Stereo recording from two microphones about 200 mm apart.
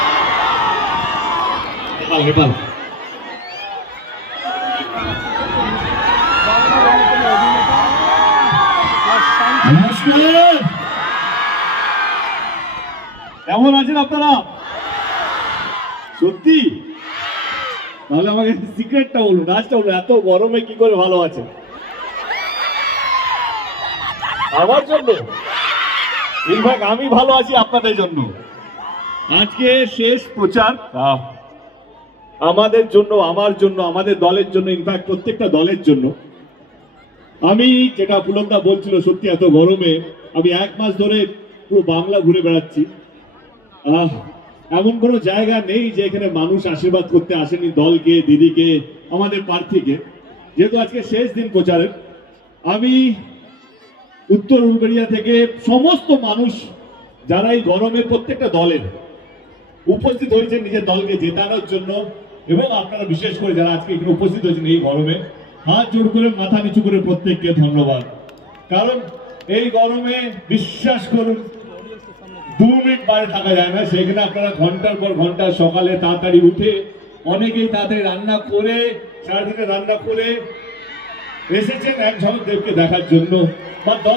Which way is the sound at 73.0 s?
55° right (ahead or behind).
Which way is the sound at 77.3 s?
55° right (ahead or behind).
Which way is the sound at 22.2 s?
50° right (ahead or behind).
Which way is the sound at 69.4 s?
55° right (ahead or behind).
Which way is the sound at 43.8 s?
45° left (ahead or behind).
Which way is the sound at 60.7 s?
45° right (ahead or behind).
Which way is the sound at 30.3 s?
15° right (ahead or behind).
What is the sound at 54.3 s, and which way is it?
A man's voice, 55° left (ahead or behind).